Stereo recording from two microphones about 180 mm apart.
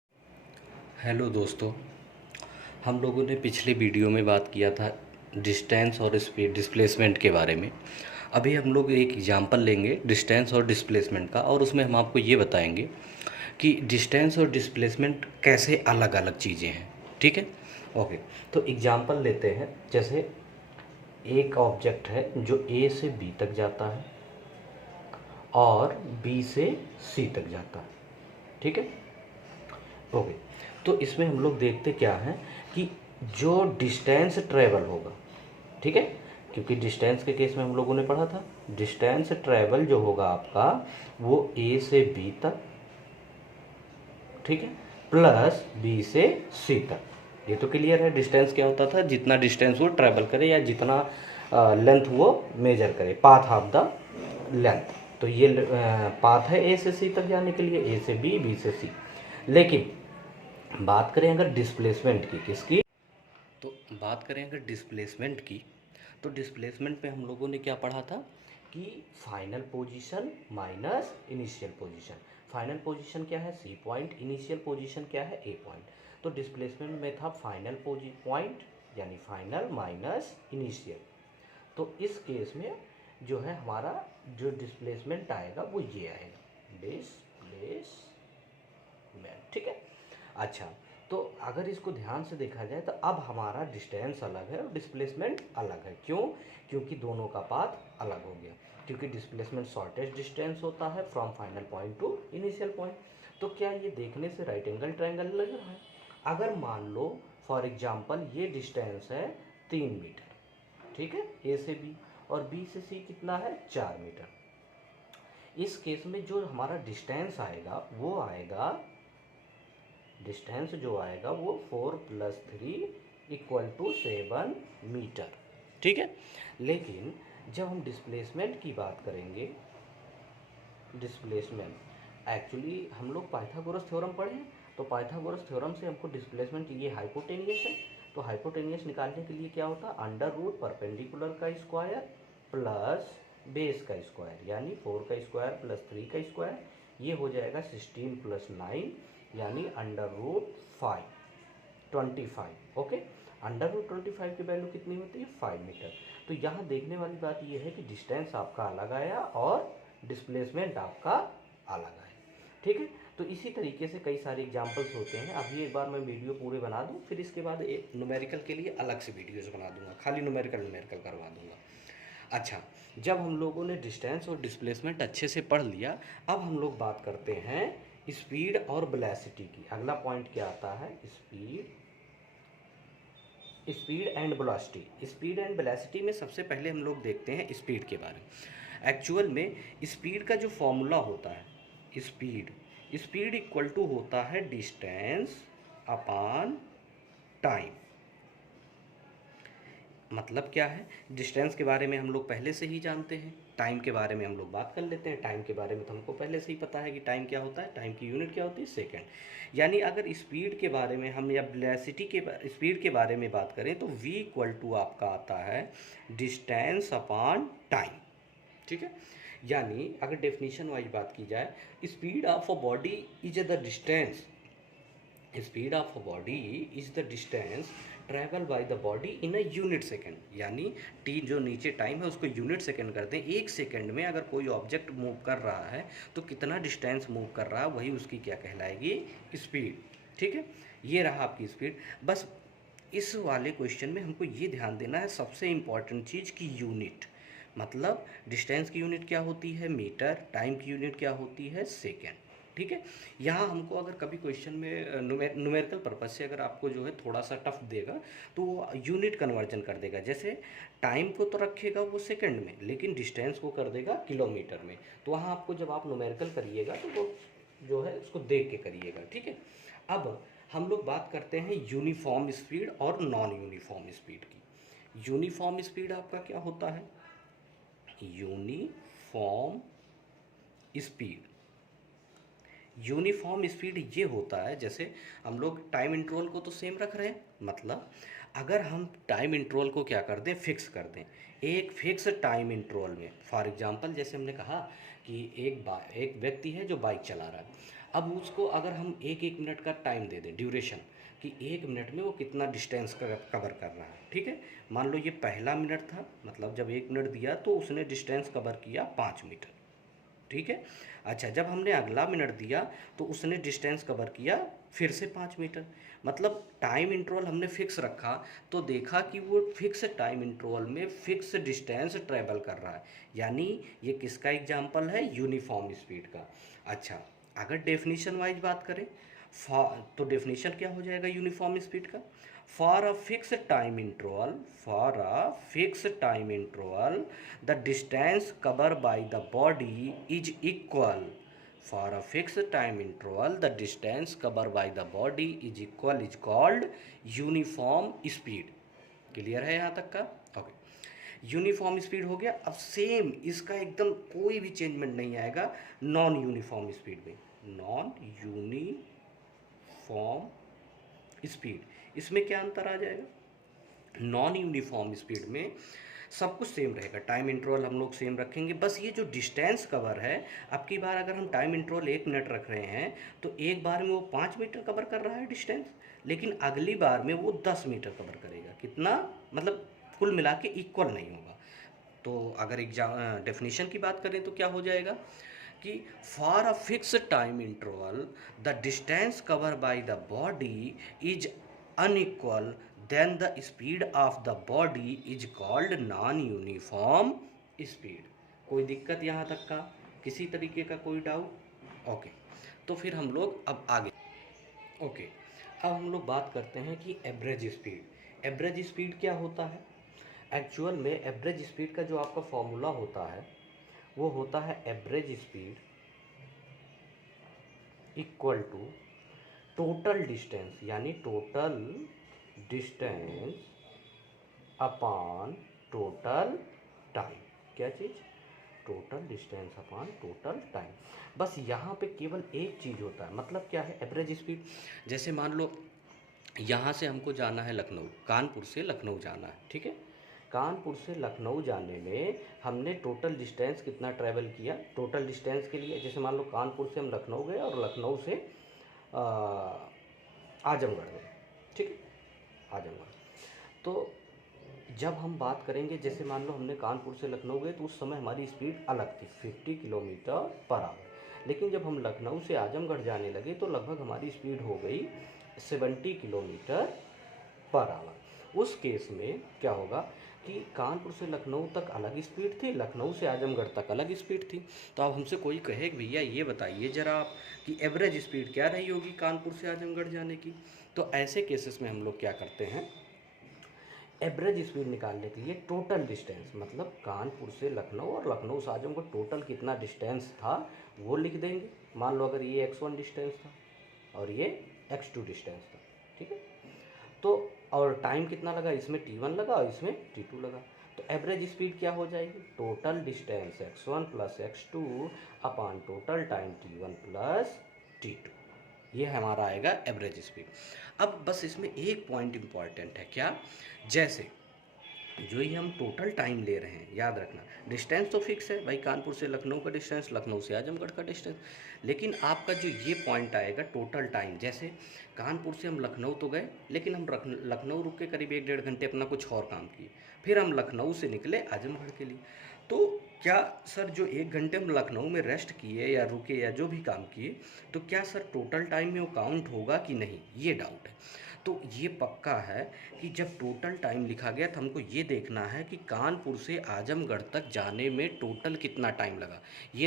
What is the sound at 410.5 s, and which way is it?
Speech, 20° right (ahead or behind).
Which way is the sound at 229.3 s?
45° right (ahead or behind).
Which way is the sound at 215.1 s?
50° right (ahead or behind).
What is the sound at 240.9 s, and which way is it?
Speech, 50° right (ahead or behind).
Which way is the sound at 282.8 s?
50° right (ahead or behind).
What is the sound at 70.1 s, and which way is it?
Speech, 20° right (ahead or behind).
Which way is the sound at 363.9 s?
50° right (ahead or behind).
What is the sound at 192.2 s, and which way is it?
Speech, 50° right (ahead or behind).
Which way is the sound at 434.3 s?
45° right (ahead or behind).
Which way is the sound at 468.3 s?
20° right (ahead or behind).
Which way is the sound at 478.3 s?
60° right (ahead or behind).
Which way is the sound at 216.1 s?
45° right (ahead or behind).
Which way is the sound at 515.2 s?
65° right (ahead or behind).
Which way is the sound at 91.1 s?
20° right (ahead or behind).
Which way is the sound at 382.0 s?
60° right (ahead or behind).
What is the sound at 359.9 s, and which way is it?
Speech, 50° right (ahead or behind).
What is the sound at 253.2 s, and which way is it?
Speech, 50° right (ahead or behind).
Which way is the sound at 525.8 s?
55° right (ahead or behind).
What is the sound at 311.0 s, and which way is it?
Speech, 50° right (ahead or behind).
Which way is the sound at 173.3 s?
25° right (ahead or behind).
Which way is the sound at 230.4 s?
60° right (ahead or behind).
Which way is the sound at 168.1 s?
55° right (ahead or behind).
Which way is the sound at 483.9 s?
20° right (ahead or behind).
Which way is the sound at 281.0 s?
50° right (ahead or behind).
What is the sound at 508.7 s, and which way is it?
Speech, 25° right (ahead or behind).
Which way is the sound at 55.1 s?
20° right (ahead or behind).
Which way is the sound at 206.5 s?
40° right (ahead or behind).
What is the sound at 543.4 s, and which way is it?
Speech, 65° right (ahead or behind).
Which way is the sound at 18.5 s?
30° right (ahead or behind).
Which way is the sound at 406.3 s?
25° right (ahead or behind).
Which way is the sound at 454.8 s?
20° right (ahead or behind).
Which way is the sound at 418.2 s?
15° right (ahead or behind).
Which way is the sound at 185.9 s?
40° right (ahead or behind).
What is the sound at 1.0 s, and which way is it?
Speech, 55° right (ahead or behind).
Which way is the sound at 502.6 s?
25° right (ahead or behind).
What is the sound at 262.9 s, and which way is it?
A man's voice, 45° right (ahead or behind).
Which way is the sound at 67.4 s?
35° right (ahead or behind).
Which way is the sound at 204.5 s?
35° right (ahead or behind).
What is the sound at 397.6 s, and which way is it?
Speech, 45° right (ahead or behind).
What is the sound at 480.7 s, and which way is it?
Speech, 50° right (ahead or behind).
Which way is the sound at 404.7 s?
55° right (ahead or behind).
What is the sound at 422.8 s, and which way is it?
Speech, 20° right (ahead or behind).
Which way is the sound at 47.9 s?
25° right (ahead or behind).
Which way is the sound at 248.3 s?
55° right (ahead or behind).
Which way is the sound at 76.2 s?
20° right (ahead or behind).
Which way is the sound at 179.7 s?
20° right (ahead or behind).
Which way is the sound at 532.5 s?
55° right (ahead or behind).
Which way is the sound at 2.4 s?
35° right (ahead or behind).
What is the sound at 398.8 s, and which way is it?
Speech, 45° right (ahead or behind).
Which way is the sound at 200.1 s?
50° right (ahead or behind).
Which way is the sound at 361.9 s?
50° right (ahead or behind).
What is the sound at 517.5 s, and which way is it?
Speech, 65° right (ahead or behind).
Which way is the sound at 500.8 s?
25° right (ahead or behind).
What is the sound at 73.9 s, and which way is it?
Speech, 15° right (ahead or behind).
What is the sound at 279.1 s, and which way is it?
Speech, 55° right (ahead or behind).